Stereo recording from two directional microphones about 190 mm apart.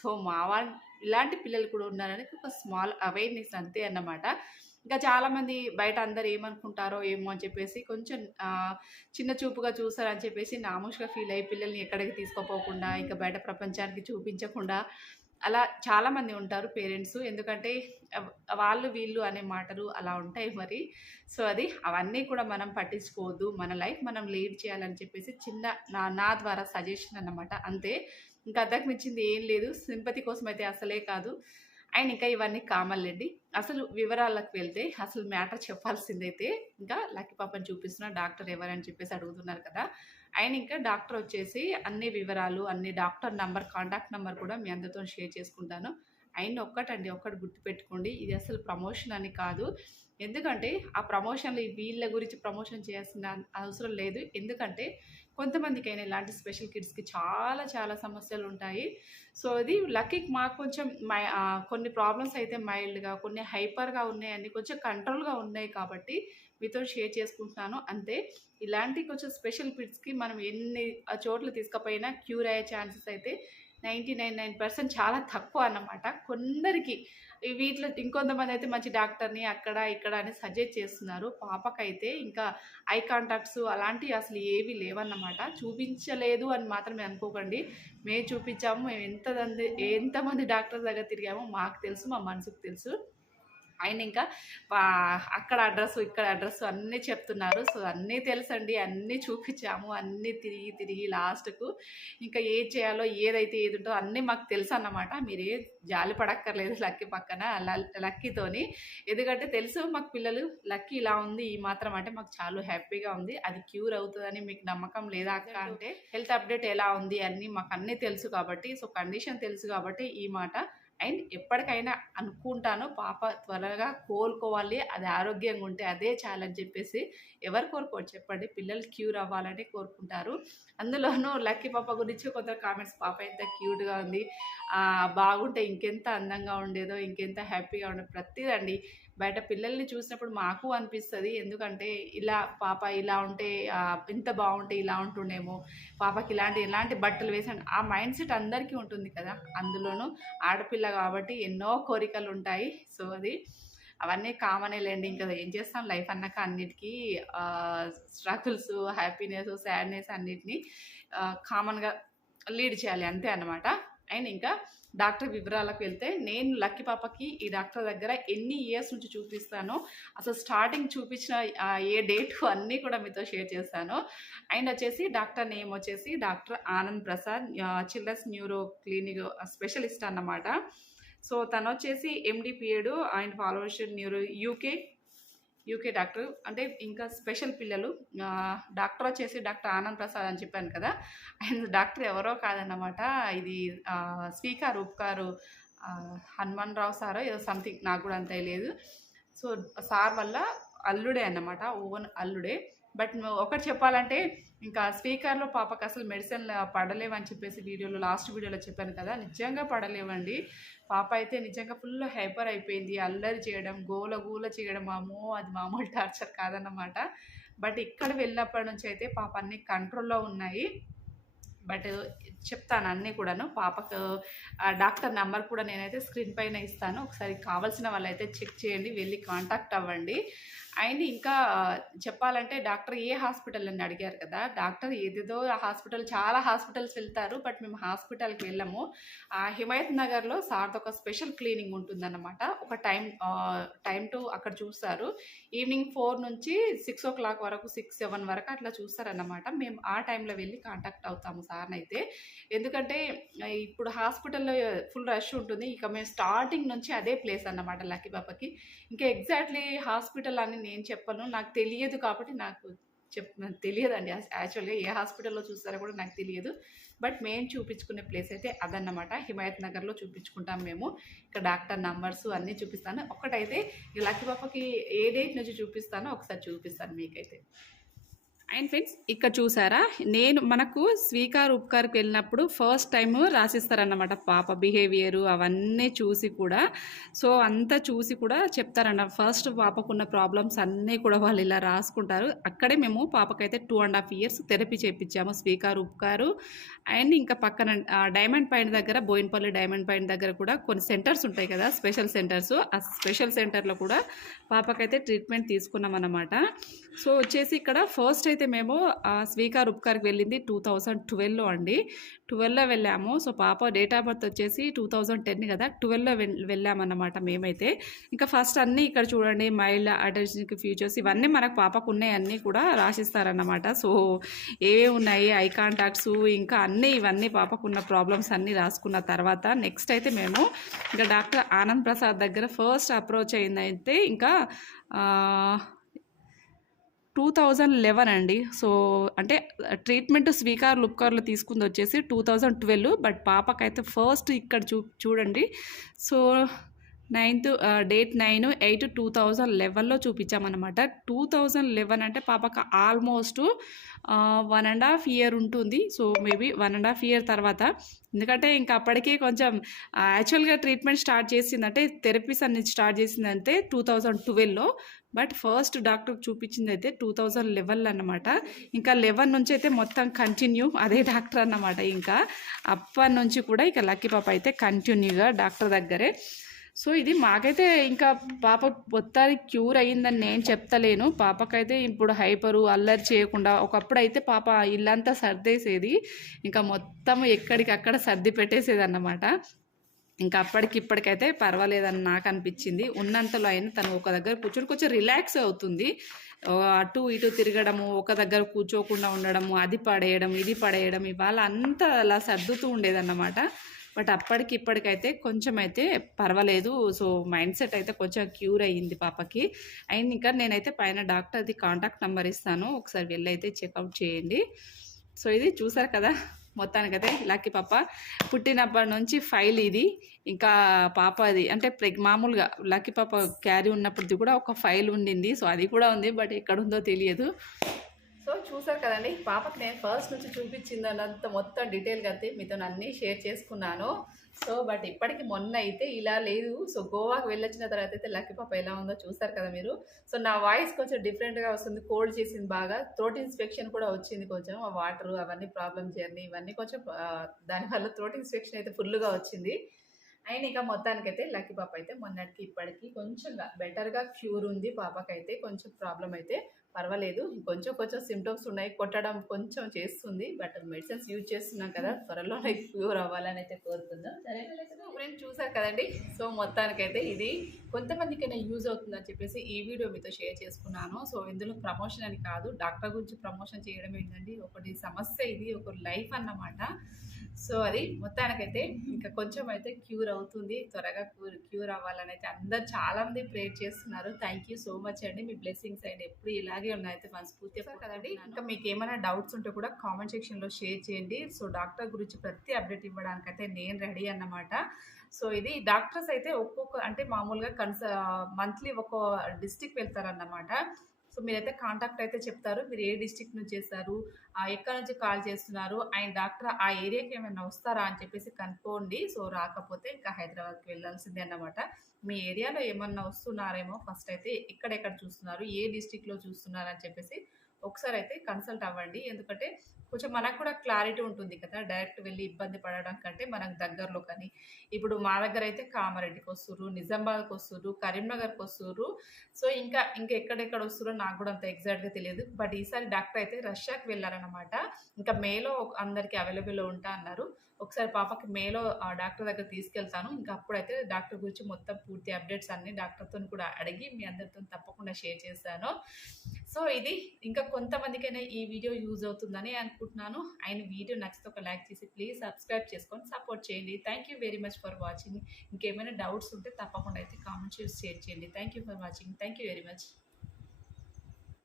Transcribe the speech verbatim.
So మా వాళ్ళు ఇలాంటి పిల్లలు కూడా ఉన్నారని ఒక స్మాల్ అవేర్నెస్ అంతే అన్నమాట. ఇంకా చాలామంది బయట అందరు ఏమనుకుంటారో ఏమో అని చెప్పేసి కొంచెం చిన్న చూపుగా చూస్తారని చెప్పేసి నామోష్గా ఫీల్ అయ్యి పిల్లల్ని ఎక్కడికి తీసుకోపోకుండా ఇంకా బయట ప్రపంచానికి చూపించకుండా అలా చాలామంది ఉంటారు పేరెంట్స్. ఎందుకంటే వాళ్ళు వీళ్ళు అనే మాటలు అలా ఉంటాయి మరి. సో అది అవన్నీ కూడా మనం పట్టించుకోవద్దు, మన లైఫ్ మనం లీడ్ చేయాలని చెప్పేసి చిన్న నా నా ద్వారా సజెషన్ అన్నమాట అంతే. ఇంకా అంతకు మించింది ఏం లేదు. సింపతి కోసం అయితే అసలే కాదు. అండ్ ఇంకా ఇవన్నీ కామన్లేండి. అసలు వివరాలకు వెళ్తే అసలు మ్యాటర్ చెప్పాల్సిందైతే ఇంకా లక్కీ పాపని చూపిస్తున్న డాక్టర్ ఎవరని చెప్పేసి అడుగుతున్నారు కదా. అండ్ ఇంకా డాక్టర్ వచ్చేసి అన్ని వివరాలు అన్ని డాక్టర్ నంబర్ కాంటాక్ట్ నెంబర్ కూడా మీ అందరితో షేర్ చేసుకుంటాను. అండ్ ఒక్కటండి ఒక్కటి గుర్తుపెట్టుకోండి, ఇది అసలు ప్రమోషన్ అని కాదు. ఎందుకంటే ఆ ప్రమోషన్లు వీళ్ళ గురించి ప్రమోషన్ చేయాల్సిన అవసరం లేదు. ఎందుకంటే కొంతమందికైనా ఇలాంటి స్పెషల్ కిడ్స్కి చాలా చాలా సమస్యలు ఉంటాయి. సో అది లక్కీకి మాకు కొంచెం మై కొన్ని ప్రాబ్లమ్స్ అయితే మైల్డ్గా, కొన్ని హైపర్గా ఉన్నాయి, అన్ని కొంచెం కంట్రోల్గా ఉన్నాయి కాబట్టి మీతో షేర్ చేసుకుంటున్నాను అంతే. ఇలాంటి కొంచెం స్పెషల్ కిడ్స్కి మనం ఎన్ని చోట్ల తీసుకుపోయినా క్యూర్ అయ్యే ఛాన్సెస్ అయితే నైంటీ నైన్ నైన్ పర్సెంట్ చాలా తక్కువ అన్నమాట. కొందరికి వీటిలో ఇంకొంతమంది అయితే మంచి డాక్టర్ని అక్కడ ఇక్కడ అని సజెస్ట్ చేస్తున్నారు. పాపకైతే ఇంకా ఐ కాంటాక్ట్స్ అలాంటివి అసలు ఏవి లేవన్నమాట. చూపించలేదు అని మాత్రమే అనుకోకండి. మేము చూపించాము, మేము ఎంతమంది ఎంతమంది డాక్టర్ దగ్గర తిరిగామో మాకు తెలుసు, మా మనసుకు తెలుసు. ఆయన ఇంకా అక్కడ అడ్రస్ ఇక్కడ అడ్రస్ అన్నీ చెప్తున్నారు. సో అన్నీ తెలుసండి, అన్నీ చూపించాము, అన్నీ తిరిగి తిరిగి లాస్ట్కు ఇంకా ఏది చేయాలో ఏదైతే ఏది ఉంటుందో అన్నీ మాకు తెలుసు అన్నమాట. మీరే జాలి పడక్కర్లేదు లక్కీ పక్కన లక్కీతోని. ఎందుకంటే తెలుసు మాకు పిల్లలు లక్కీ ఇలా ఉంది ఈ మాత్రం అంటే మాకు చాలా హ్యాపీగా ఉంది. అది క్యూర్ అవుతుందని మీకు నమ్మకం లేదా అక్క అంటే హెల్త్ అప్డేట్ ఎలా ఉంది అన్నీ మాకు అన్నీ తెలుసు కాబట్టి, సో కండిషన్ తెలుసు కాబట్టి ఈ మాట. అండ్ ఎప్పటికైనా అనుకుంటాను పాప త్వరగా కోలుకోవాలి, అది ఆరోగ్యంగా ఉంటే అదే చాలని చెప్పేసి ఎవరు కోరుకోరు చెప్పండి. పిల్లలు క్యూర్ అవ్వాలని కోరుకుంటారు. అందులోనూ లక్కీ పాప గురించి కొంత కామెంట్స్, పాప ఎంత క్యూట్గా ఉంది, బాగుంటే ఇంకెంత అందంగా ఉండేదో, ఇంకెంత హ్యాపీగా ఉండేది ప్రతిదండి. బయట పిల్లల్ని చూసినప్పుడు మాకు అనిపిస్తుంది. ఎందుకంటే ఇలా పాప ఇలా ఉంటే ఇంత బాగుంటే ఇలా ఉంటుండేమో, పాపకి ఇలాంటి ఇలాంటి బట్టలు వేసాను ఆ మైండ్ సెట్ అందరికీ ఉంటుంది కదా. అందులోనూ ఆడపిల్ల కాబట్టి ఎన్నో కోరికలు ఉంటాయి. సో అది అవన్నీ కామనే లేండి. ఇంకా ఏం చేస్తాం, లైఫ్ అన్నాక అన్నిటికీ స్ట్రగుల్స్, హ్యాపీనెస్, సాడ్నెస్ అన్నిటినీ కామన్గా లీడ్ చేయాలి అంతే అన్నమాట. అండ్ ఇంకా డాక్టర్ వివరాలకు వెళ్తే నేను లక్కీ పాపకి ఈ డాక్టర్ దగ్గర ఎన్ని ఇయర్స్ నుంచి చూపిస్తానో, అసలు స్టార్టింగ్ చూపించిన ఏ డేట్ అన్నీ కూడా మీతో షేర్ చేస్తాను. అండ్ వచ్చేసి డాక్టర్ నేమ్ వచ్చేసి doctor Anand Prasad, children's neuro clinic specialist అన్నమాట. సో తను వచ్చేసి ఎండి పిఎడ్ and ఫాలోవర్షిప్ neuro UK UK doctor. అంటే ఇంకా స్పెషల్ పిల్లలు డాక్టర్ వచ్చేసి డాక్టర్ ఆనంద్ ప్రసాద్ అని చెప్పాను కదా. అండ్ డాక్టర్ ఎవరో కాదన్నమాట, ఇది స్పీకర్ ఉపకారు హనుమాన్ రావు సారో ఏదో సంథింగ్, నాకు కూడా అంత లేదు. సో సార్ వల్ల అల్లుడే అన్నమాట, ఓవన్ అల్లుడే. బట్ ఒకటి చెప్పాలంటే ఇంకా స్పీకర్లో పాపకు అసలు మెడిసిన్ పడలేవని చెప్పేసి వీడియోలో లాస్ట్ వీడియోలో చెప్పాను కదా, నిజంగా పడలేవండి. పాప అయితే నిజంగా ఫుల్ హైపర్ అయిపోయింది, అల్లరి చేయడం, గోల గోల చేయడం, అమ్మో అది మామూలు టార్చర్ కాదన్నమాట. బట్ ఇక్కడ వెళ్ళినప్పటి నుంచి అయితే పాప అన్ని కంట్రోల్లో ఉన్నాయి. బట్ చెప్తాను అన్నీ కూడాను. పాపకు డాక్టర్ నెంబర్ కూడా నేనైతే స్క్రీన్ పైన ఇస్తాను, ఒకసారి కావాల్సిన వాళ్ళైతే చెక్ చేయండి, వెళ్ళి కాంటాక్ట్ అవ్వండి. అండ్ ఇంకా చెప్పాలంటే డాక్టర్ ఏ హాస్పిటల్ అని అడిగారు కదా, డాక్టర్ ఏదేదో హాస్పిటల్ చాలా హాస్పిటల్స్ వెళ్తారు, బట్ మేము హాస్పిటల్కి వెళ్ళాము. హిమాయత్ నగర్లో సార్ది ఒక స్పెషల్ క్లీనింగ్ ఉంటుందన్నమాట. ఒక టైం టైం టు అక్కడ చూస్తారు, ఈవినింగ్ ఫోర్ నుంచి సిక్స్ ఓ క్లాక్ వరకు, సిక్స్ సెవెన్ వరకు అట్లా చూస్తారన్నమాట. మేము ఆ టైంలో వెళ్ళి కాంటాక్ట్ అవుతాము సార్ని అయితే. ఎందుకంటే ఇప్పుడు హాస్పిటల్లో ఫుల్ రష్ ఉంటుంది. ఇక మేము స్టార్టింగ్ నుంచి అదే ప్లేస్ అన్నమాట లక్కీ పాపకి. ఇంకా ఎగ్జాక్ట్లీ హాస్పిటల్ అని నేను చెప్పను, నాకు తెలియదు కాబట్టి నాకు చెప్ తెలియదండి యాక్చువల్గా ఏ హాస్పిటల్లో చూస్తారో కూడా నాకు తెలియదు. బట్ మేము చూపించుకునే ప్లేస్ అయితే అదన్నమాట, హిమాయత్ నగర్లో చూపించుకుంటాం మేము. ఇక్కడ డాక్టర్ నంబర్స్ అన్నీ చూపిస్తాను. ఒకటైతే ఈ లక్కీ పాపకి ఏ డేట్ నుంచి చూపిస్తానో ఒకసారి చూపిస్తాను మీకైతే. అండ్ ఫ్రెండ్స్ ఇక్కడ చూసారా, నేను మనకు స్వీకార్ ఉపకార్కి వెళ్ళినప్పుడు ఫస్ట్ టైం రాసిస్తారన్నమాట పాప బిహేవియరు అవన్నీ చూసి కూడా. సో అంతా చూసి కూడా చెప్తారంట. ఫస్ట్ పాపకున్న ప్రాబ్లమ్స్ అన్నీ కూడా వాళ్ళు ఇలా రాసుకుంటారు. అక్కడే మేము పాపకైతే two and half years therapy చేయించాము, స్వీకార్ ఉపకారు. అండ్ ఇంకా పక్కన డైమండ్ పాయింట్ దగ్గర, బోయినపల్లి డైమండ్ పాయింట్ దగ్గర కూడా కొన్ని సెంటర్స్ ఉంటాయి కదా, స్పెషల్ సెంటర్స్. ఆ స్పెషల్ సెంటర్లో కూడా పాపకైతే ట్రీట్మెంట్ తీసుకున్నాం అన్నమాట. సో వచ్చేసి ఇక్కడ ఫస్ట్ అయితే మేము స్వీకార్ ఉపకార్కి వెళ్ళింది టూ థౌజండ్ ట్వెల్వ్లో అండి. ట్వెల్వ్లో వెళ్ళాము. సో పాప డేట్ ఆఫ్ బర్త్ వచ్చేసి టూ థౌజండ్ టెన్ కదా, ట్వెల్వ్లో వెళ్ళామన్నమాట మేమైతే. ఇంకా ఫస్ట్ అన్నీ ఇక్కడ చూడండి, మైల్డ్ అటెన్షన్ ఫీచర్స్ ఇవన్నీ మనకు పాపకు ఉన్నాయి, అన్నీ కూడా రాసిస్తారన్నమాట. సో ఏవే ఉన్నాయి, ఐ కాంటాక్ట్స్, ఇంకా అన్నీ ఇవన్నీ పాపకున్న ప్రాబ్లమ్స్ అన్నీ రాసుకున్న తర్వాత నెక్స్ట్ అయితే మేము ఇంకా డాక్టర్ ఆనంద్ ప్రసాద్ దగ్గర ఫస్ట్ అప్రోచ్ అయిందైతే ఇంకా టూ థౌజండ్ లెవెన్ అండి. సో అంటే ట్రీట్మెంట్ స్వీకార్ లుప్కార్లు తీసుకుంది వచ్చేసి two thousand twelve but పాపకైతే first ఇక్కడ చూ చూడండి so ninth date nine eight two thousand లెవెన్లో చూపించామన్నమాట. Two thousand eleven అంటే పాపకు almost one and half year ఉంటుంది. So maybe one and half year తర్వాత, ఎందుకంటే ఇంకా అప్పటికే కొంచెం యాక్చువల్గా ట్రీట్మెంట్ స్టార్ట్ చేసిందంటే థెరపీస్ అన్ని స్టార్ట్ చేసిందంటే టూ థౌజండ్ ట్వెల్వ్లో బట్ ఫస్ట్ డాక్టర్కి చూపించింది అయితే టూ థౌజండ్ లెవెన్లో అన్నమాట. ఇంకా లెవెన్ నుంచి అయితే మొత్తం కంటిన్యూ అదే డాక్టర్ అన్నమాట. ఇంకా అప్పటి నుంచి కూడా ఇక లక్కీ పాప అయితే కంటిన్యూగా డాక్టర్ దగ్గరే. సో ఇది మాకైతే ఇంకా పాప మొత్తానికి క్యూర్ అయ్యిందని నేను చెప్తలేను. పాపకైతే ఇప్పుడు హైపరు అల్లరి చేయకుండా, ఒకప్పుడు అయితే పాప ఇల్లంతా సర్దేసేది, ఇంకా మొత్తం ఎక్కడికక్కడ సర్ది పెట్టేసేది అన్నమాట. ఇంకా అప్పటికి ఇప్పటికైతే పర్వాలేదని నాకు అనిపించింది. ఉన్నంతలో అయినా తను ఒక దగ్గర కూర్చొని కొంచెం రిలాక్స్ అవుతుంది. అటు ఇటు తిరగడము, ఒక దగ్గర కూర్చోకుండా ఉండడము, అది పడేయడం ఇది పడేయడం, ఇవాళ అంతా అలా సర్దుతూ ఉండేదన్నమాట. బట్ అప్పటికి ఇప్పటికైతే కొంచెం అయితే పర్వాలేదు. సో మైండ్ సెట్ అయితే కొంచెం క్యూర్ అయ్యింది పాపకి. అండ్ ఇంకా నేనైతే పైన డాక్టర్ది కాంటాక్ట్ నెంబర్ ఇస్తాను, ఒకసారి వెళ్ళి అయితే చెక్అవుట్ చేయండి. సో ఇది చూసారు కదా, మొత్తానికైతే లక్కీ పాప పుట్టినప్పటి నుంచి ఫైల్ ఇది. ఇంకా పాప అది అంటే ప్రెగ్ మామూలుగా లక్కీ పాప క్యారీ ఉన్నప్పటిది కూడా ఒక ఫైల్ ఉండింది. సో అది కూడా ఉంది, బట్ ఎక్కడుందో తెలియదు. సో చూసారు కదండి, పాపకి నేను ఫస్ట్ నుంచి చూపించిందన్నంత మొత్తం డీటెయిల్గా అయితే మీతో అన్నీ షేర్ చేసుకున్నాను. సో బట్ ఇప్పటికి మొన్న అయితే ఇలా లేదు. సో గోవాకి వెళ్ళొచ్చిన తర్వాత అయితే లక్కీ పాప ఎలా ఉందో చూసారు కదా మీరు. సో నా వాయిస్ కొంచెం డిఫరెంట్గా వస్తుంది, కోల్డ్ చేసింది బాగా, థ్రోట్ ఇన్ఫెక్షన్ కూడా వచ్చింది కొంచెం, ఆ వాటర్ అవన్నీ ప్రాబ్లమ్ జర్నీ ఇవన్నీ కొంచెం దానివల్ల థ్రోట్ ఇన్ఫెక్షన్ అయితే ఫుల్గా వచ్చింది. అండ్ ఇంకా మొత్తానికైతే లక్కీ పాప అయితే మొన్నటికి ఇప్పటికి కొంచెం బెటర్గా క్యూర్ ఉంది. పాపకైతే కొంచెం ప్రాబ్లం అయితే పర్వాలేదు, కొంచెం కొంచెం సిమ్టమ్స్ ఉన్నాయి, కొట్టడం కొంచెం చేస్తుంది, బట్ మెడిసిన్స్ యూజ్ చేస్తున్నాం కదా, త్వరలో క్యూర్ అవ్వాలని అయితే కోరుకుందాం. సరే ఫ్రెండ్స్ చూసారు కదండి. సో మొత్తానికైతే ఇది కొంతమందికైనా యూజ్ అవుతుందని చెప్పేసి ఈ వీడియో మీతో షేర్ చేసుకున్నాను. సో ఇందులో ప్రమోషన్ అని కాదు, డాక్టర్ గురించి ప్రమోషన్ చేయడం ఏంటండి, ఒకటి సమస్య ఇది, ఒక లైఫ్ అన్నమాట. సో అది మొత్తానికైతే ఇంకా కొంచెం అయితే క్యూర్ అవుతుంది, త్వరగా క్యూర్ క్యూర్ అవ్వాలని అయితే అందరు చాలామంది ప్రేర్ చేస్తున్నారు. థ్యాంక్ యూ సో మచ్ అండి, మీ బ్లెస్సింగ్స్ అండ్ ఎప్పుడు ఇలాగే ఉన్నాయితే మనస్ఫూర్తిగా కదండి. ఇంకా మీకు ఏమైనా డౌట్స్ ఉంటే కూడా కామెంట్ సెక్షన్లో షేర్ చేయండి. సో డాక్టర్ గురించి ప్రతి అప్డేట్ ఇవ్వడానికైతే నేను రెడీ అన్నమాట. సో ఇది డాక్టర్స్ అయితే ఒక్కొక్క అంటే మామూలుగా కన్స మంత్లీ ఒక్కో డిస్ట్రిక్ట్ వెళ్తారన్నమాట. సో మీరైతే కాంటాక్ట్ అయితే చెప్తారు, మీరు ఏ డిస్ట్రిక్ట్ నుంచి చేస్తారు, ఎక్కడి నుంచి కాల్ చేస్తున్నారు, అండ్ డాక్టర్ ఆ ఏరియాకి ఏమైనా వస్తారా అని చెప్పేసి కనుక్కోండి. సో రాకపోతే ఇంకా హైదరాబాద్కి వెళ్ళాల్సిందే అన్నమాట. మీ ఏరియాలో ఏమన్నా వస్తున్నారేమో ఫస్ట్ అయితే ఎక్కడెక్కడ చూస్తున్నారు, ఏ డిస్ట్రిక్ట్లో చూస్తున్నారు అని చెప్పేసి ఒకసారి అయితే కన్సల్ట్ అవ్వండి. ఎందుకంటే కొంచెం మనకు కూడా క్లారిటీ ఉంటుంది కదా, డైరెక్ట్ వెళ్ళి ఇబ్బంది పడడం కంటే మనకు దగ్గరలో. కానీ ఇప్పుడు మా దగ్గర అయితే కామారెడ్డికి వస్తుర్రు, నిజామాబాద్కి వస్తుర్రు, కరీంనగర్కి వస్తుర్రు. సో ఇంకా ఇంకా ఎక్కడెక్కడ వస్తుర్రో నాకు కూడా అంత ఎగ్జాక్ట్గా తెలియదు. బట్ ఈసారి డాక్టర్ అయితే రష్యాకి వెళ్ళారనమాట. ఇంకా మేలో అందరికీ అవైలబుల్లో ఉంటా అన్నారు. ఒకసారి పాపకి మేలో డాక్టర్ దగ్గర తీసుకెళ్తాను. ఇంకా అప్పుడైతే డాక్టర్ గురించి మొత్తం పూర్తి అప్డేట్స్ అన్నీ డాక్టర్తో కూడా అడిగి మీ అందరితో తప్పకుండా షేర్ చేస్తాను. సో ఇది ఇంకా కొంతమందికైనా ఈ వీడియో యూజ్ అవుతుందని అనుకుంటున్నాను. ఆయన వీడియో నచ్చితే ఒక లైక్ చేసి ప్లీజ్ సబ్స్క్రైబ్ చేసుకొని సపోర్ట్ చేయండి. Thank you very much for watching. ఇంకేమైనా డౌట్స్ ఉంటే తప్పకుండా అయితే కామెంట్ చేసి షేర్ చేయండి. Thank you for watching. Thank you very much.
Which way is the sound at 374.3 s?
60° left (ahead or behind).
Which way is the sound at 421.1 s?
55° left (ahead or behind).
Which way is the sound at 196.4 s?
5° right (ahead or behind).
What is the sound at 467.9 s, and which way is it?
A woman's voice, 5° left (ahead or behind).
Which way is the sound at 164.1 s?
5° right (ahead or behind).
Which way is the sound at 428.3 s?
10° right (ahead or behind).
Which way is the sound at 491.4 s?
5° left (ahead or behind).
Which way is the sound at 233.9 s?
5° right (ahead or behind).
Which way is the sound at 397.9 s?
55° left (ahead or behind).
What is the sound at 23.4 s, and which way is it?
A woman's voice, 5° right (ahead or behind).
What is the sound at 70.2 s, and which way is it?
A woman's voice, 5° right (ahead or behind).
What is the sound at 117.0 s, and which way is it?
A woman's voice, 5° right (ahead or behind).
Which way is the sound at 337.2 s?
60° left (ahead or behind).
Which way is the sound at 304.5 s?
55° left (ahead or behind).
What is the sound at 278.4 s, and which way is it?
A woman's voice, 55° left (ahead or behind).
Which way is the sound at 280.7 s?
55° left (ahead or behind).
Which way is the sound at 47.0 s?
5° right (ahead or behind).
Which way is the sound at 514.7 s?
Centre (ahead or behind).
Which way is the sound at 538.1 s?
5° left (ahead or behind).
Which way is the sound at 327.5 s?
55° left (ahead or behind).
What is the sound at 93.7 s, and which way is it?
A woman's voice, 5° right (ahead or behind).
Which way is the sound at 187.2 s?
5° right (ahead or behind).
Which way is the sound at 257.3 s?
5° right (ahead or behind).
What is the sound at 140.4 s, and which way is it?
A woman's voice, 5° right (ahead or behind).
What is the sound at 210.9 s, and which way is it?
A woman's voice, 5° right (ahead or behind).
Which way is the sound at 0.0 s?
5° right (ahead or behind).